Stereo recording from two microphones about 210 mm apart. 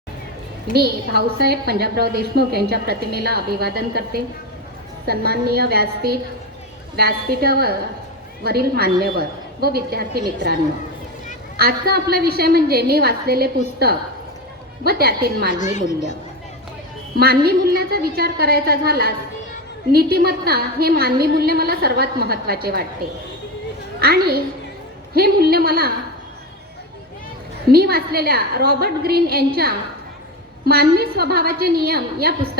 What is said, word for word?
मी भाऊसाहेब पंजाबराव देशमुख यांच्या प्रतिमेला अभिवादन करते. सन्माननीय व्यासपीठ व्यासपीठावर वरील मान्यवर व विद्यार्थी मित्रांनो, आजचा आपला विषय म्हणजे मी वाचलेले पुस्तक व त्यातील मानवी मूल्य. मानवी मूल्याचा विचार करायचा झाल्यास नीतिमत्ता हे मानवी मूल्य मला सर्वात महत्त्वाचे वाटते. आणि हे मूल्य मला मी वाचलेल्या रॉबर्ट ग्रीन यांच्या मानवी स्वभावाचे नियम या पुस्तकात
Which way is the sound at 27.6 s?
45° right (ahead or behind).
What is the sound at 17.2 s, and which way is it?
A woman's voice, 50° right (ahead or behind).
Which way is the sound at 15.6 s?
35° left (ahead or behind).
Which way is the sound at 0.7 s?
50° right (ahead or behind).